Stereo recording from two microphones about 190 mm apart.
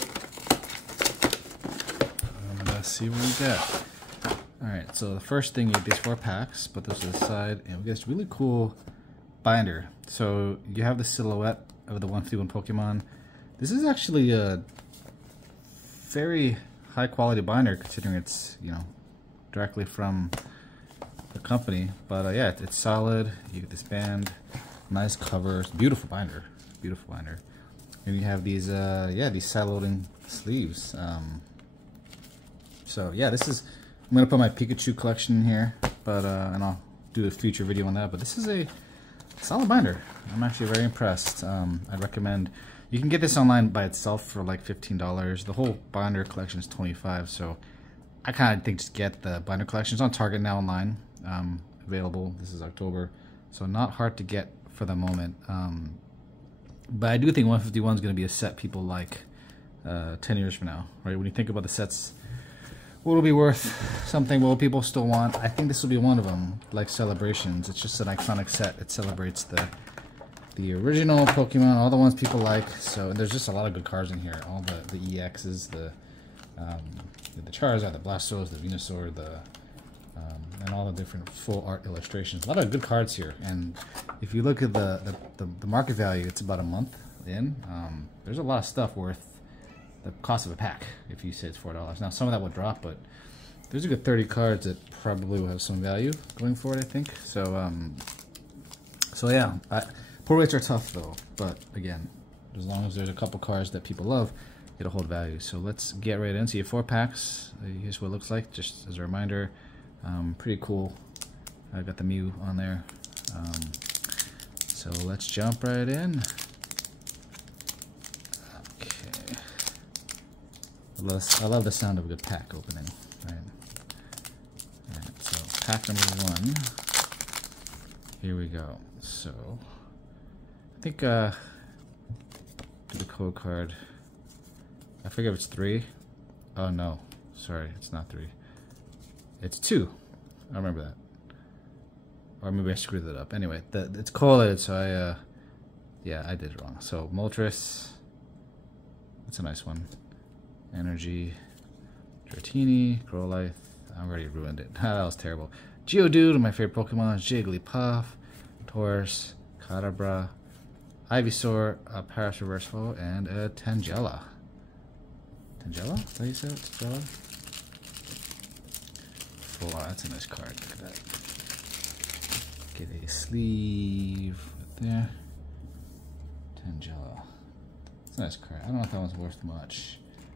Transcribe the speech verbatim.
And let's see what we get. Alright, so the first thing, you get these four packs, put those to the side, and we get this really cool binder. So you have the silhouette of the one fifty-one Pokemon. This is actually a very high quality binder considering it's, you know, directly from the company. But uh, yeah, it's solid. You get this band, nice covers, beautiful binder, beautiful binder. And you have these, uh, yeah, these side-loading sleeves. Um, so yeah, this is. I'm gonna put my Pikachu collection in here, but uh, and I'll do a future video on that. But this is a solid binder. I'm actually very impressed. Um, I'd recommend. You can get this online by itself for like fifteen dollars. The whole binder collection is twenty-five dollars. So I kind of think just get the binder collection. It's on Target now online, um, available. This is October, so not hard to get for the moment. Um, but I do think one fifty-one is going to be a set people like uh, ten years from now, right? When you think about the sets. What will be worth something will people still want? I think this will be one of them, like Celebrations. It's just an iconic set. It celebrates the the original Pokemon, all the ones people like. So there's just a lot of good cards in here. All the, the E Xs, the um, the Charizard, the Blastoise, the Venusaur, the um, and all the different full art illustrations. A lot of good cards here. And if you look at the, the, the, the market value, it's about a month in. Um, there's a lot of stuff worth the cost of a pack, if you say it's four dollars. Now, some of that will drop, but there's a good thirty cards that probably will have some value going forward, I think. So, um, so yeah, I, pull rates are tough, though. But, again, as long as there's a couple cards that people love, it'll hold value. So let's get right in. So you have four packs. Here's what it looks like, just as a reminder. Um, pretty cool. I got the Mew on there. Um, so let's jump right in. I love the sound of a good pack opening. Right. Alright, so pack number one. Here we go. So I think uh do the code card. I forget if it's three. Oh no. Sorry, it's not three. It's two. I remember that. Or maybe I screwed that up. Anyway, the, it's correlated, so I uh yeah, I did it wrong. So Moltres. That's a nice one. Energy, Dratini, Growlithe. I already ruined it. That was terrible. Geodude, my favorite Pokemon. Jigglypuff, Tauros, Kadabra, Ivysaur, a Paras Reverseful, and a Tangela. Tangela? Is that how you say it? Tangela? Full art. That's a nice card. Look at that. Get a sleeve right there. Tangela. It's a nice card. I don't know if that one's worth much.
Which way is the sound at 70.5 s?
25° left (ahead or behind).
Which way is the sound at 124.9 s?
Centre (ahead or behind).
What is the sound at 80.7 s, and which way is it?
Speech, 25° left (ahead or behind).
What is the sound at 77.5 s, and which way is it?
Speech, 30° left (ahead or behind).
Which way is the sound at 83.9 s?
15° left (ahead or behind).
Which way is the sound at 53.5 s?
5° left (ahead or behind).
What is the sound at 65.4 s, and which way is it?
Speech, 20° left (ahead or behind).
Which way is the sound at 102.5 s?
35° left (ahead or behind).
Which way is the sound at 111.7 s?
10° left (ahead or behind).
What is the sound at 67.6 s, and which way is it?
Speech, 25° left (ahead or behind).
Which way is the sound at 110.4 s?
20° left (ahead or behind).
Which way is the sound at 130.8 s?
10° left (ahead or behind).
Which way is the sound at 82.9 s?
30° left (ahead or behind).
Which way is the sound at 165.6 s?
10° left (ahead or behind).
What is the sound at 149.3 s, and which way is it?
Speech, 5° left (ahead or behind).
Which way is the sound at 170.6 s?
50° left (ahead or behind).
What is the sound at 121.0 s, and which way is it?
Speech, 20° left (ahead or behind).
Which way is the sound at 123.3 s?
10° left (ahead or behind).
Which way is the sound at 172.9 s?
10° left (ahead or behind).